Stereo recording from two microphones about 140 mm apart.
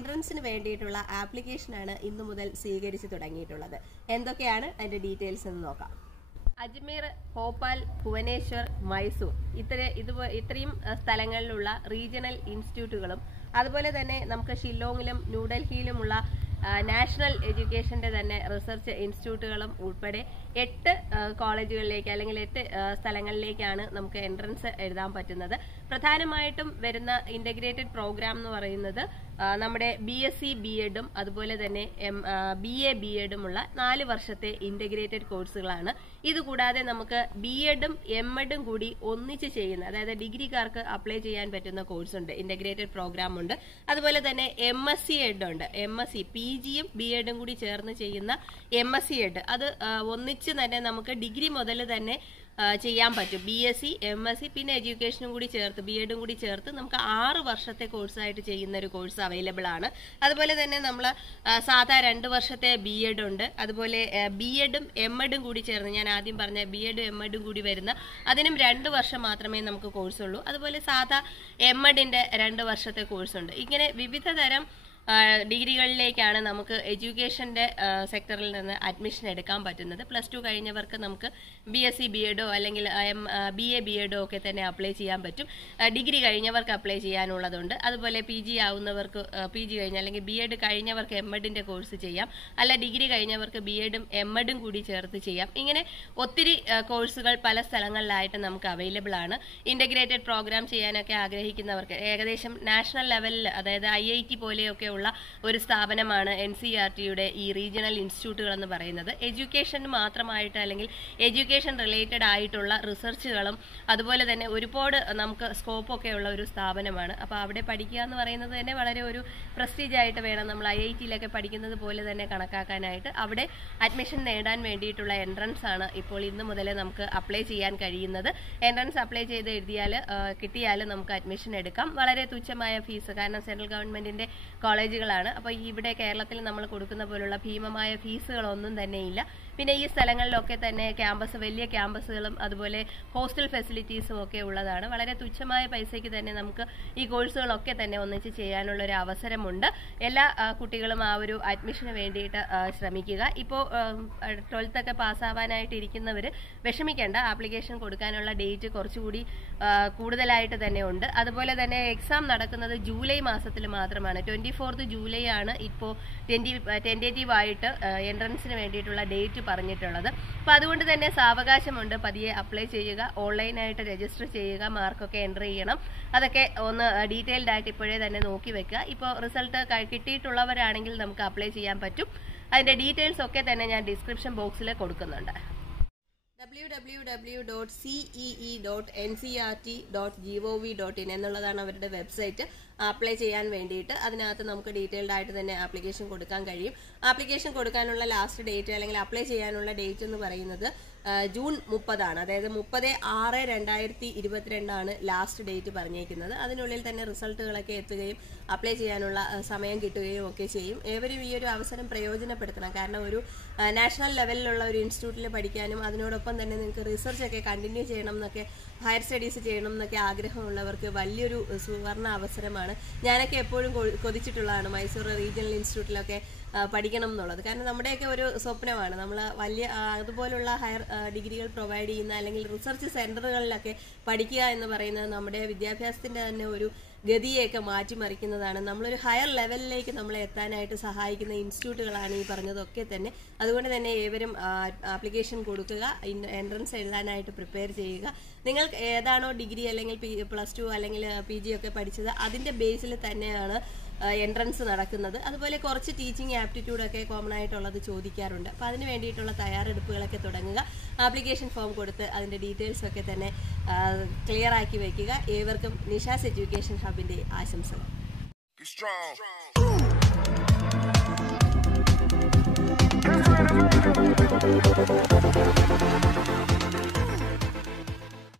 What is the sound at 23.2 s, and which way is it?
A woman's voice, 10° right (ahead or behind).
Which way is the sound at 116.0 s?
10° right (ahead or behind).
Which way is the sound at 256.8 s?
45° right (ahead or behind).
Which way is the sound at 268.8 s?
Centre (ahead or behind).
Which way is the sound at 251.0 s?
40° right (ahead or behind).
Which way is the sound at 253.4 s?
40° right (ahead or behind).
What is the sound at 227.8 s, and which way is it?
A woman's voice, 40° right (ahead or behind).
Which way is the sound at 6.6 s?
15° right (ahead or behind).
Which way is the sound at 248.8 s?
5° right (ahead or behind).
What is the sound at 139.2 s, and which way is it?
A woman's voice, 10° right (ahead or behind).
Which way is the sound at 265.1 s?
40° right (ahead or behind).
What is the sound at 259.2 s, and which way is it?
Speech, 40° right (ahead or behind).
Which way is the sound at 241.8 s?
40° right (ahead or behind).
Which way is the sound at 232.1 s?
35° right (ahead or behind).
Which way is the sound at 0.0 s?
20° right (ahead or behind).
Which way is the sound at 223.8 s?
20° right (ahead or behind).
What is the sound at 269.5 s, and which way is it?
Music, centre (ahead or behind).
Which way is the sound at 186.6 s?
35° right (ahead or behind).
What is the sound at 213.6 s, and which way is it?
A woman's voice, 35° right (ahead or behind).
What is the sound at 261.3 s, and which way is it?
Speech, 40° right (ahead or behind).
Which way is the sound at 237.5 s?
35° right (ahead or behind).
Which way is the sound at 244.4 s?
40° right (ahead or behind).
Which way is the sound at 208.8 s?
35° right (ahead or behind).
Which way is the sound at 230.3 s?
35° right (ahead or behind).